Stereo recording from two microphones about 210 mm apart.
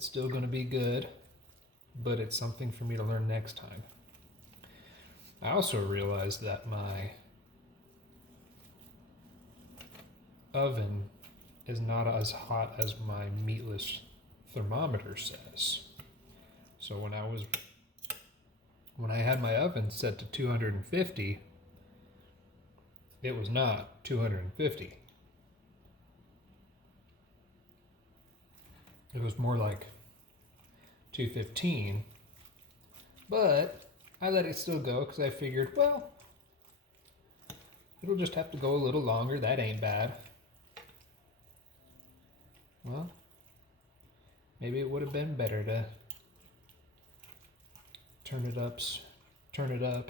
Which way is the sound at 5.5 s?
50° right (ahead or behind).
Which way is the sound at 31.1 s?
50° right (ahead or behind).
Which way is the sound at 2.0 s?
55° right (ahead or behind).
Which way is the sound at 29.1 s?
50° right (ahead or behind).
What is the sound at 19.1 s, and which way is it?
Speech, 55° right (ahead or behind).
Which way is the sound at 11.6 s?
55° right (ahead or behind).